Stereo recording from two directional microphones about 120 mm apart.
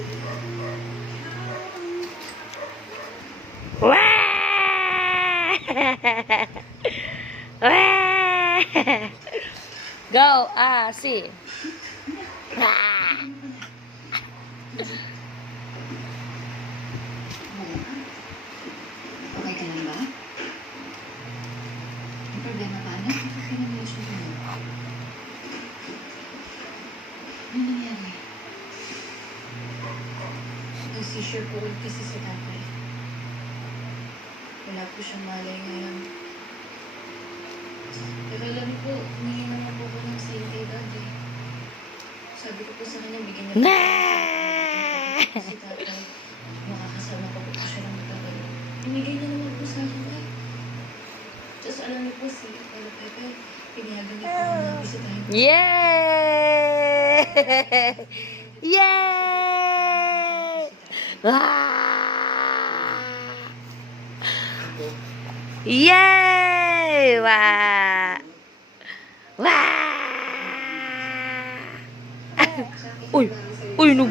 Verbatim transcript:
Wah! Wah! Go, Asi. Wah! Okay ka lang ba? May problema ba, anak? Bakit ka naman yung suko mo? Ano nangyari? Nag-seizure po ulit kasi si tatay. Wala po siyang malay ngayon. Pero alam po, humingi naman po ko ng same kay daddy. Sabi ko po sa kanya, bigyan niya po si tatay. Makakasama pa po siya ng matagal. Binigay niya naman po sa akin eh. Just alam niyo po si Lolo Pepe, pinayagan niya po na bisitahin. Yay! Yay! Wow! Yay! Wow! Wow! Uy! Uy!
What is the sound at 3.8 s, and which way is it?
Cat, 15° left (ahead or behind).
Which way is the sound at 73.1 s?
15° right (ahead or behind).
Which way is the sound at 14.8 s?
40° left (ahead or behind).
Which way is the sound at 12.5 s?
40° left (ahead or behind).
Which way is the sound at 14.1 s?
40° left (ahead or behind).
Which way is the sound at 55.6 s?
35° left (ahead or behind).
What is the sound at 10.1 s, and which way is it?
A woman's voice, 35° left (ahead or behind).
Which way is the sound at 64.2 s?
35° left (ahead or behind).